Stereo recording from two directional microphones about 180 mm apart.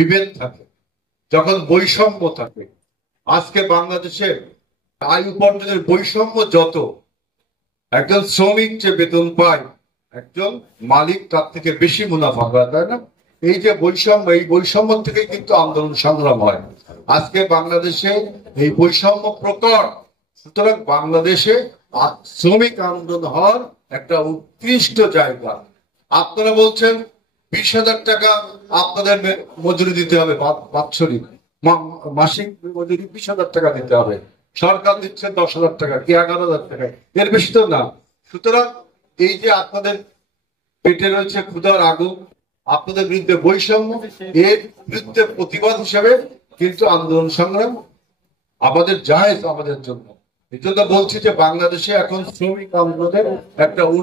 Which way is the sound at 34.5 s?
60° left (ahead or behind).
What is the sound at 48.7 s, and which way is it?
A man's voice, 55° left (ahead or behind).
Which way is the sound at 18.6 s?
55° left (ahead or behind).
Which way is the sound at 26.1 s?
55° left (ahead or behind).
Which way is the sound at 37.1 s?
60° left (ahead or behind).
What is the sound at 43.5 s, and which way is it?
A man's voice, 55° left (ahead or behind).